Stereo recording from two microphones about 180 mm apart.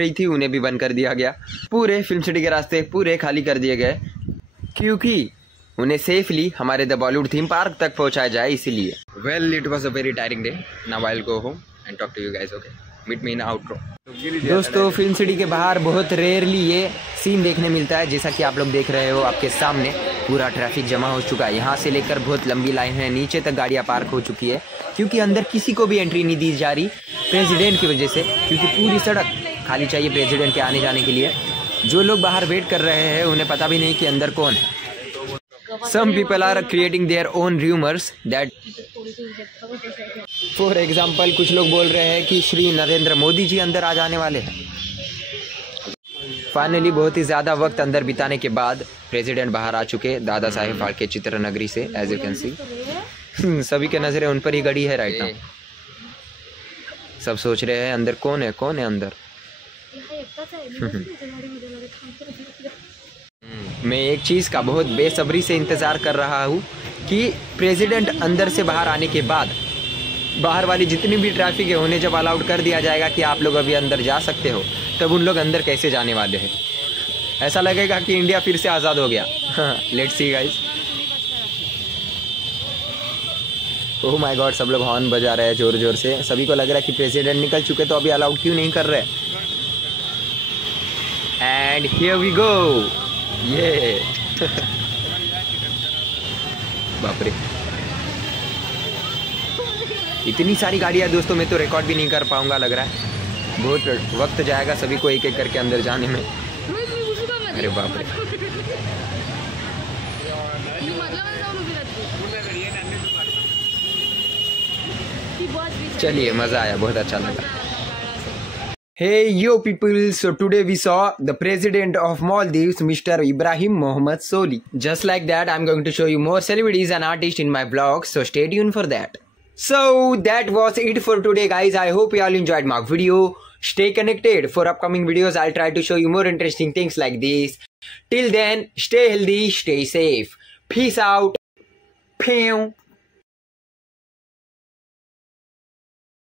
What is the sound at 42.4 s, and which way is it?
A man's voice, 20° right (ahead or behind).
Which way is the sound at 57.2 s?
5° right (ahead or behind).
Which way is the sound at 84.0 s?
15° right (ahead or behind).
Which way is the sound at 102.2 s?
10° right (ahead or behind).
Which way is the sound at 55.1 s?
20° left (ahead or behind).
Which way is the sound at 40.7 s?
40° right (ahead or behind).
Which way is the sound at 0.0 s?
Centre (ahead or behind).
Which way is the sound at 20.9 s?
5° right (ahead or behind).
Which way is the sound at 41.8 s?
35° right (ahead or behind).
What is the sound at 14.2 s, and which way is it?
Speech, 15° right (ahead or behind).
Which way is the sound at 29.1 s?
10° right (ahead or behind).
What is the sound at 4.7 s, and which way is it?
Speech, 15° right (ahead or behind).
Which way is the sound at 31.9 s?
15° right (ahead or behind).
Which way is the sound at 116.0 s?
Centre (ahead or behind).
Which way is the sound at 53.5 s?
5° right (ahead or behind).